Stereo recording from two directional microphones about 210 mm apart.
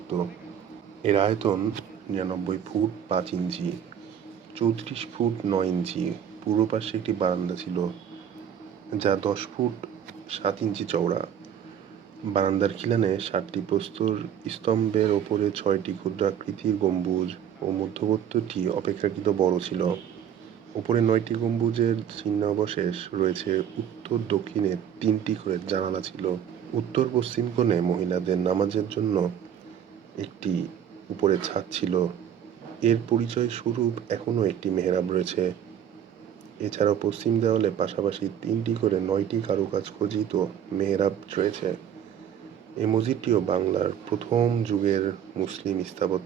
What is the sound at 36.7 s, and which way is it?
Speech, 35° right (ahead or behind).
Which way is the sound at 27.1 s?
25° right (ahead or behind).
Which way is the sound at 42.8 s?
25° right (ahead or behind).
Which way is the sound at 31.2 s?
30° right (ahead or behind).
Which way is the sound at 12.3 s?
30° right (ahead or behind).